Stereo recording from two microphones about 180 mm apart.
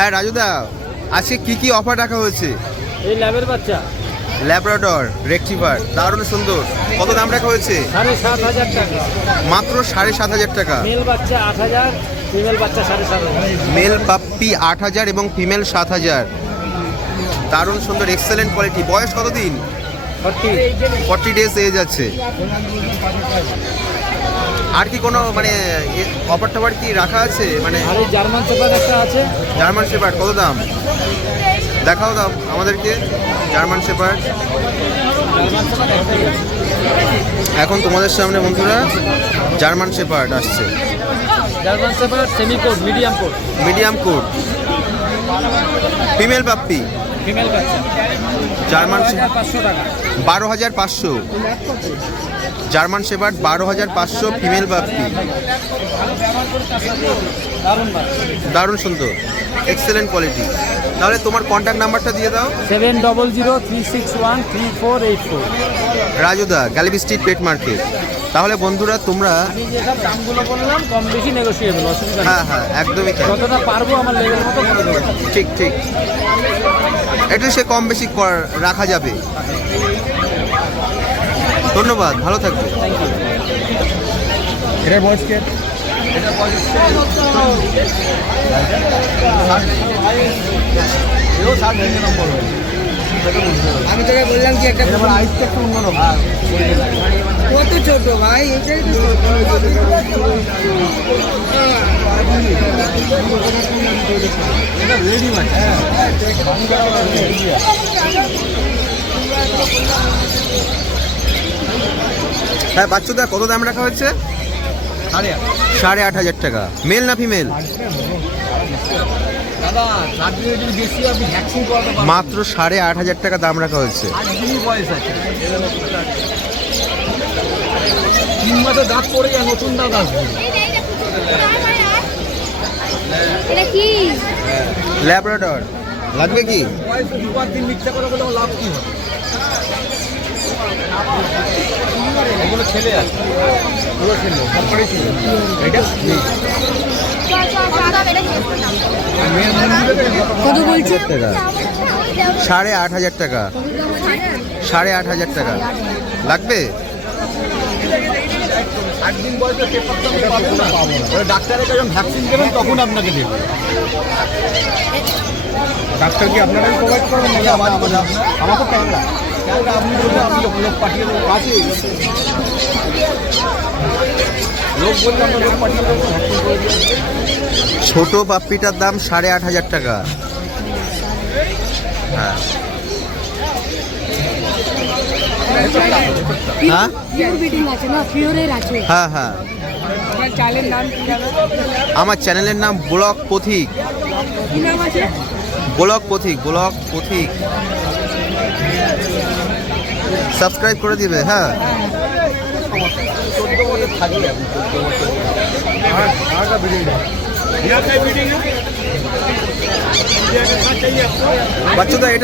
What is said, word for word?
হ্যাঁ রাজুদা, আজকে কি কি অফার রাখা হয়েছে? এই ল্যাবের বাচ্চা ল্যাব্রাডর রেক্টিভার দারুণ সুন্দর, কত দাম রাখা হয়েছে? সাড়ে সাত হাজার টাকা, মাত্র সাড়ে সাত হাজার টাকা। মেল বাচ্চা আট হাজার, ফিমেল বাচ্চা সাড়ে সাত হাজার। মেল পাপ্পি আট হাজার এবং ফিমেল সাত হাজার, দারুণ সুন্দর এক্সেলেন্ট কোয়ালিটি। বয়স কতদিন? ফর্টি ডেজ এজ আছে। আর কি কোনো মানে অফার টফার কি রাখা আছে? মানে জার্মান শেপার্ড একটা আছে। জার্মান শেপার্ড কত দাম? দেখাও দাম আমাদেরকে জার্মান শেপার্ড। এখন তোমাদের সামনে বন্ধুরা জার্মান শেপার্ড আসছে। German shepherd semi coat, medium coat. Medium coat, female puppy, female বাচ্চা জার্মান পাঁচশো টাকা, বারো হাজার পাঁচশো। জার্মান শেপার্ড বারো হাজার পাঁচশো, ফিমেল পাপ্পি, দারুণ সুন্দর এক্সেলেন্ট কোয়ালিটি। তাহলে তোমার কন্ট্যাক্ট নাম্বারটা দিয়ে দাও। Seven double zero three six one three four eight four. রাজুদা, গ্যালিবি street পেট মার্কেট। তাহলে বন্ধুরা তোমরা যেসব দামগুলো বললাম কম বেশি নেগোশিয়েবল, অসুবিধা নেই। হ্যাঁ হ্যাঁ একদমই, যতটা পারবো আমার লেভেল মতো বলে দেবো। ঠিক ঠিক, এটা সে কম বেশি রাখা যাবে। ধন্যবাদ, ভালো থাকবে। Thank you. এটা বয়স কে? এটা বয়স আমি তোকে বললাম কি একটা আইসটা একটু অন্যরকম। কত ছোট ভাই, এটাই তো রেডি মাছ। হ্যাঁ বাচ্চাদের কত দাম রাখা হয়েছে? সাড়ে আট হাজার টাকা। মেল না ফিমেল? মাত্র সাড়ে আট হাজার টাকা দাম রাখা হয়েছে। দাঁত পড়ে যায়, নতুন দাঁত আসবে। ল্যাব্রাডর লাগবে কি? দিন মিথ্যা করে বলে লাভ কি হবে? ওগুলো ছেলে আছে, ওগুলো ছেলে সরকারি ছিল। এটা কত বলছে? সাড়ে আট হাজার টাকা। সাড়ে আট হাজার টাকা লাগবে? আট দিন বয়সে পেপারটা আমি পাবো না, ওরা ডাক্তারের কাছে ভ্যাকসিন দেবেন তখন আপনাকে দেবে। ডাক্তার কি আপনারাই প্রোভাইড করবেন নাকি আমার আমাদের? আমাকে প্যাংরা প্যাংরা আপনি বলবেন, আমি লোক লোক পাঠিয়ে দেবো। কাছে লোক বললে আমরা লোক পাঠিয়ে দেবো। ছোটো পাপ্পিটার দাম সাড়ে আট হাজার টাকা। হ্যাঁ হ্যাঁ হ্যাঁ হ্যাঁ। আমার চ্যানেলের নাম ব্লগ পথিক। ব্লগ পথিক, ব্লগ পথিক সাবস্ক্রাইব করে দিবে। হ্যাঁ বাচ্চাদের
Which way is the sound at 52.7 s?
Centre (ahead or behind).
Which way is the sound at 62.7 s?
15° left (ahead or behind).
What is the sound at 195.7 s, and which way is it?
Speech, 10° left (ahead or behind).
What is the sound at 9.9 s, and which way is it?
Speech, centre (ahead or behind).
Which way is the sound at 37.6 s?
5° right (ahead or behind).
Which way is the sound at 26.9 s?
5° right (ahead or behind).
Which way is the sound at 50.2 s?
5° right (ahead or behind).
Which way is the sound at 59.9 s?
5° right (ahead or behind).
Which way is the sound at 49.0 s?
55° left (ahead or behind).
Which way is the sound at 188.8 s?
Centre (ahead or behind).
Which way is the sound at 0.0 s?
Centre (ahead or behind).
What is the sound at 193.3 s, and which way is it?
Speech, 5° left (ahead or behind).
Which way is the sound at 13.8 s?
5° right (ahead or behind).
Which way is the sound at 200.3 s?
25° left (ahead or behind).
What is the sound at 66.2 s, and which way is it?
Speech, centre (ahead or behind).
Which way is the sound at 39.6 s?
5° right (ahead or behind).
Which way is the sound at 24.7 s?
Centre (ahead or behind).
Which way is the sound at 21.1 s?
Centre (ahead or behind).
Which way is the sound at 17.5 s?
Centre (ahead or behind).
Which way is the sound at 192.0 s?
5° left (ahead or behind).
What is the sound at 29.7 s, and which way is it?
Speech, 5° right (ahead or behind).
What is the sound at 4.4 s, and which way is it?
Speech, 5° left (ahead or behind).